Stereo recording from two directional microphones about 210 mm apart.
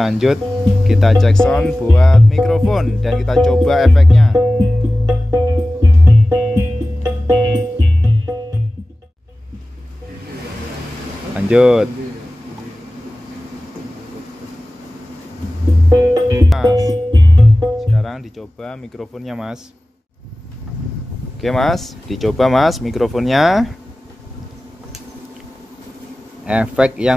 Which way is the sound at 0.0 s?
Centre (ahead or behind).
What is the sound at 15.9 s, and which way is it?
Music, 15° right (ahead or behind).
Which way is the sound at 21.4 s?
Centre (ahead or behind).